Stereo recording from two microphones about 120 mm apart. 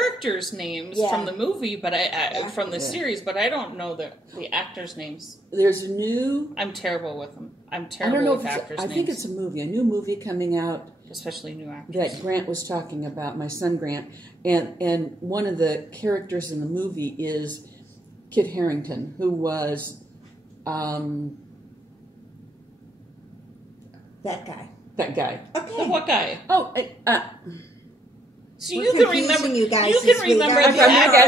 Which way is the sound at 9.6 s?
30° right (ahead or behind).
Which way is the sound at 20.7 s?
10° left (ahead or behind).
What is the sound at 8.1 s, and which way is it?
Speech, 45° right (ahead or behind).